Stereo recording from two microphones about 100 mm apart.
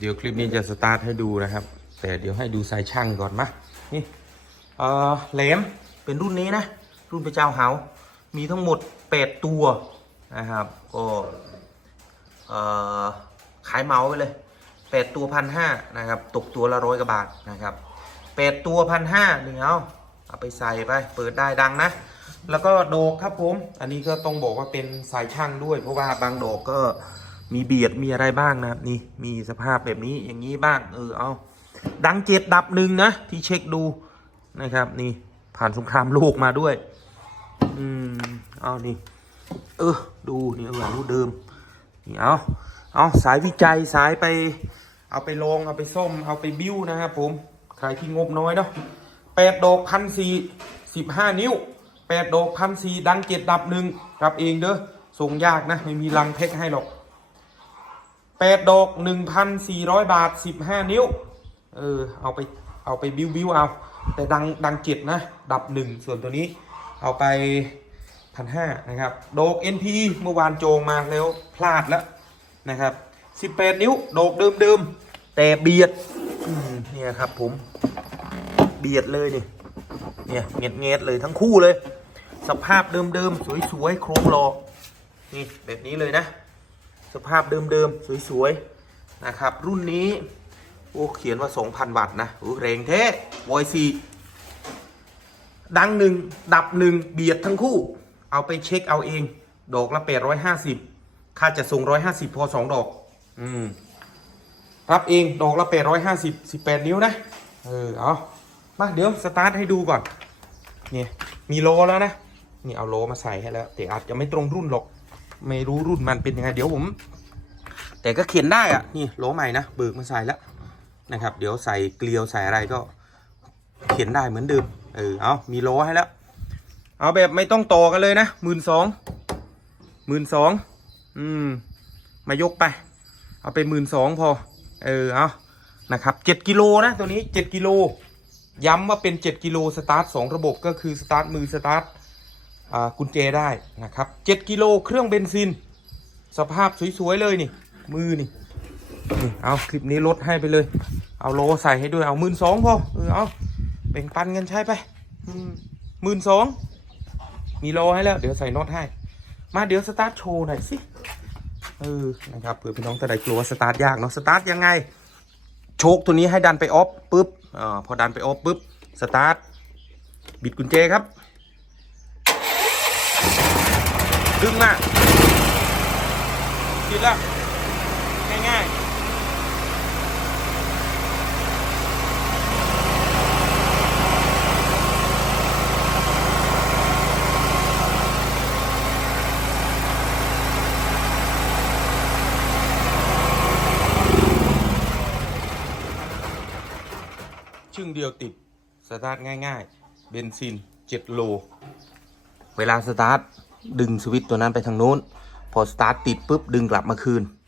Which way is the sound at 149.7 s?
20° right (ahead or behind).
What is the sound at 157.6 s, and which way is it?
Speech, 15° right (ahead or behind).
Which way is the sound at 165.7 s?
Centre (ahead or behind).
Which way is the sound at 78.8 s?
30° right (ahead or behind).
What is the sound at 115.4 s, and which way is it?
Speech, centre (ahead or behind).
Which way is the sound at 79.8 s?
5° right (ahead or behind).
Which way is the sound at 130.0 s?
20° right (ahead or behind).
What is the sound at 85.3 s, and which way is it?
Speech, 5° right (ahead or behind).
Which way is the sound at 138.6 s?
10° right (ahead or behind).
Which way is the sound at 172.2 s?
Centre (ahead or behind).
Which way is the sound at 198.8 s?
15° right (ahead or behind).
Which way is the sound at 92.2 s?
5° right (ahead or behind).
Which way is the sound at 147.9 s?
25° right (ahead or behind).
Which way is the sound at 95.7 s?
5° right (ahead or behind).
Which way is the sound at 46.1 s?
5° right (ahead or behind).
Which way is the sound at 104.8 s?
10° right (ahead or behind).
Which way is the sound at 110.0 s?
Centre (ahead or behind).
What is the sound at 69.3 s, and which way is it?
A man's voice, 15° right (ahead or behind).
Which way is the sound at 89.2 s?
5° right (ahead or behind).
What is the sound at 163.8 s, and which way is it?
Speech, 25° right (ahead or behind).